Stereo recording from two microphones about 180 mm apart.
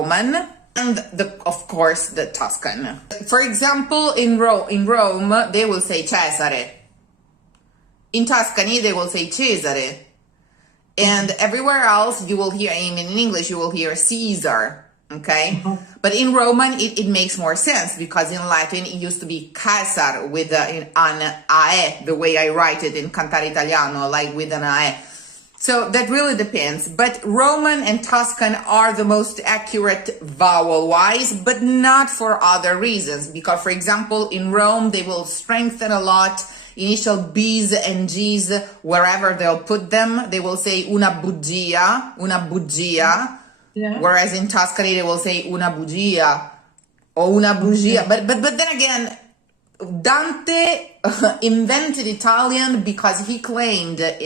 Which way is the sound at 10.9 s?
20° left (ahead or behind).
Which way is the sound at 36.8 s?
25° left (ahead or behind).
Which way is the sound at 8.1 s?
20° left (ahead or behind).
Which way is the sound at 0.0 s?
15° left (ahead or behind).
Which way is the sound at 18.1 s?
20° left (ahead or behind).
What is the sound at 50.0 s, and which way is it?
Speech, 20° left (ahead or behind).